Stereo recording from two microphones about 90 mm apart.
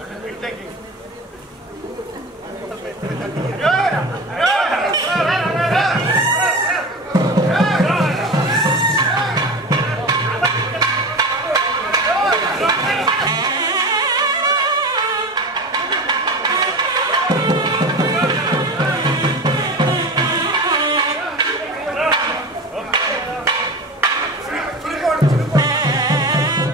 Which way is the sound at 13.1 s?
50° right (ahead or behind).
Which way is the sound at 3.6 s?
5° left (ahead or behind).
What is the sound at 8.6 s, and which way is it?
Music, 50° right (ahead or behind).